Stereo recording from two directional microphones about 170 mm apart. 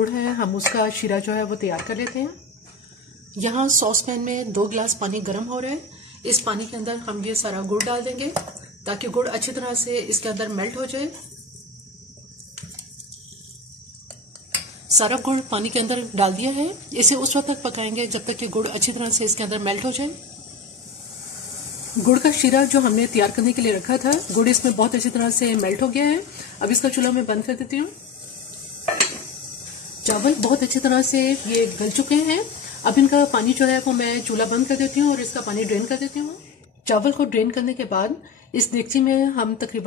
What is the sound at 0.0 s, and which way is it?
Speech, 60° left (ahead or behind).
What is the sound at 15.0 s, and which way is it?
A woman's voice, 35° right (ahead or behind).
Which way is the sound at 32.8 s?
65° left (ahead or behind).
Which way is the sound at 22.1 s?
70° left (ahead or behind).